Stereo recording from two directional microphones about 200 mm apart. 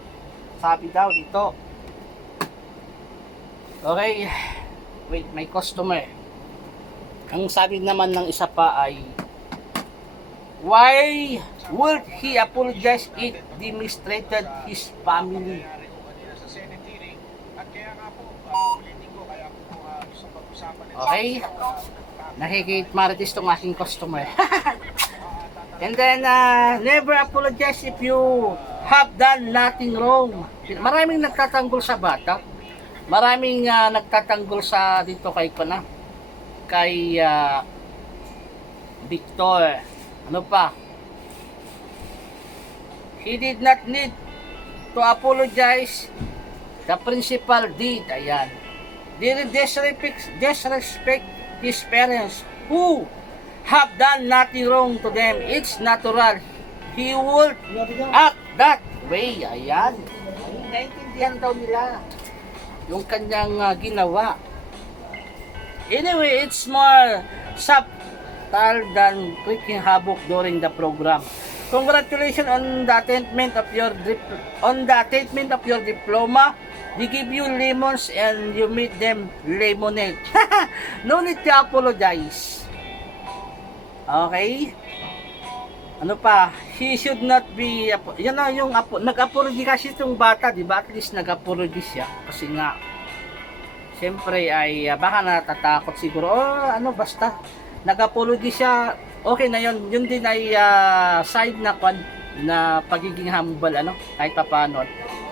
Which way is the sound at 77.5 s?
15° left (ahead or behind).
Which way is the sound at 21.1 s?
5° left (ahead or behind).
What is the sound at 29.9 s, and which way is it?
A woman's voice, 10° left (ahead or behind).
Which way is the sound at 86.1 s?
10° left (ahead or behind).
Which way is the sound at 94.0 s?
5° left (ahead or behind).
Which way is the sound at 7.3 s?
45° right (ahead or behind).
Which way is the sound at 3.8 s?
Centre (ahead or behind).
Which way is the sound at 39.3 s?
15° left (ahead or behind).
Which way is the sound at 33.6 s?
10° left (ahead or behind).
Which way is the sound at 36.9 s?
50° left (ahead or behind).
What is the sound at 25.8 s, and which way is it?
Speech, centre (ahead or behind).